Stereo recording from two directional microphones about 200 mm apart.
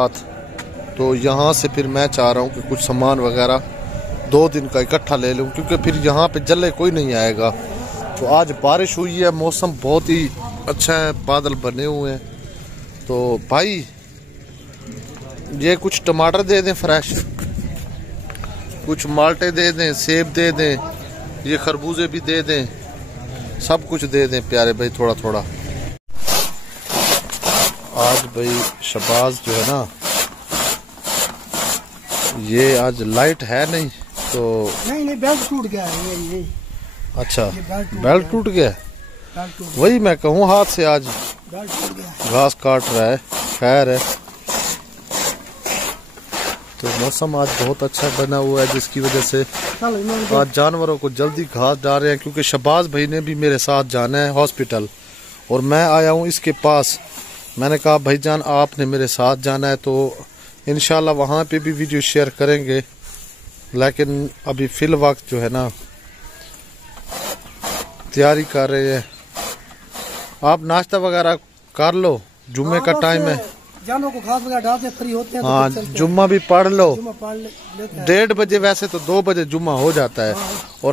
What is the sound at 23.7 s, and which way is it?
A man's voice, 15° right (ahead or behind).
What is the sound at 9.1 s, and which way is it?
A man's voice, 10° right (ahead or behind).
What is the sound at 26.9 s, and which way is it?
Zipper, 5° right (ahead or behind).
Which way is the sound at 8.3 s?
15° left (ahead or behind).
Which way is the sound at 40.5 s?
Centre (ahead or behind).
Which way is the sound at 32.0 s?
Centre (ahead or behind).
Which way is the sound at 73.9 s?
10° right (ahead or behind).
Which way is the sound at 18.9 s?
Centre (ahead or behind).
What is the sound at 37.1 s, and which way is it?
Rub, 5° left (ahead or behind).